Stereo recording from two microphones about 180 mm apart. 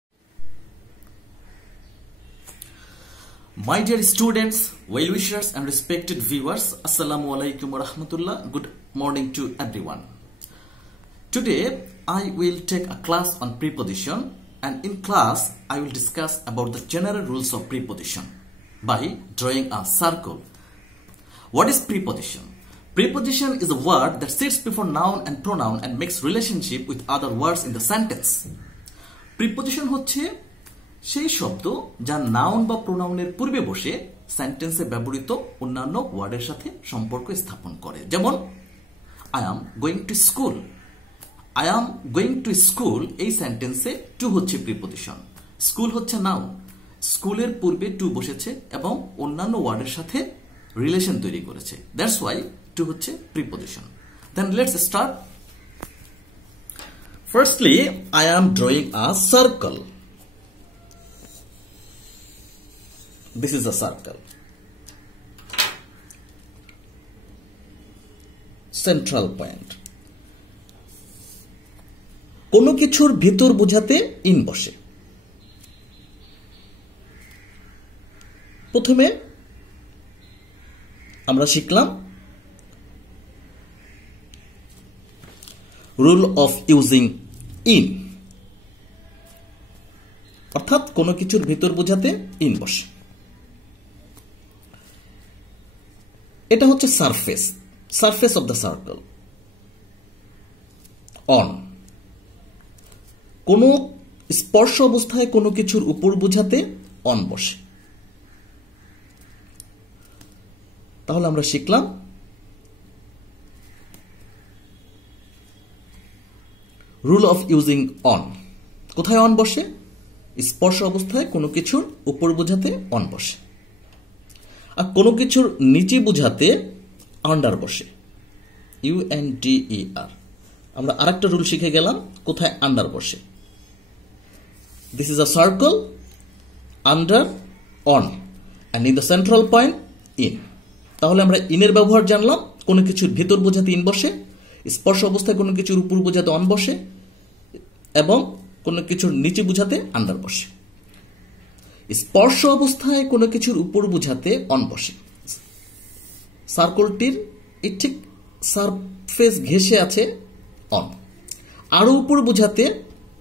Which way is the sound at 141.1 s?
45° left (ahead or behind).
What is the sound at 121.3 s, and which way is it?
Speech, 50° left (ahead or behind).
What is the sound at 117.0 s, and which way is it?
Speech, 55° left (ahead or behind).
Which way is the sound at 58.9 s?
35° left (ahead or behind).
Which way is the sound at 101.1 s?
50° left (ahead or behind).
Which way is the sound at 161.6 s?
50° left (ahead or behind).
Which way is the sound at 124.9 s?
45° left (ahead or behind).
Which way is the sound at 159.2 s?
50° left (ahead or behind).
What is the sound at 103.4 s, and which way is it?
Speech, 50° left (ahead or behind).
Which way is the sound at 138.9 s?
50° left (ahead or behind).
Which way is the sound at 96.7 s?
55° left (ahead or behind).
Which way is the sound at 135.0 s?
45° left (ahead or behind).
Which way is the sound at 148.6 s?
40° left (ahead or behind).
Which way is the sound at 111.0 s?
50° left (ahead or behind).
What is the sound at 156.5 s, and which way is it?
Speech, 55° left (ahead or behind).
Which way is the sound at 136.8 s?
45° left (ahead or behind).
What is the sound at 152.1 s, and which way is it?
Speech, 55° left (ahead or behind).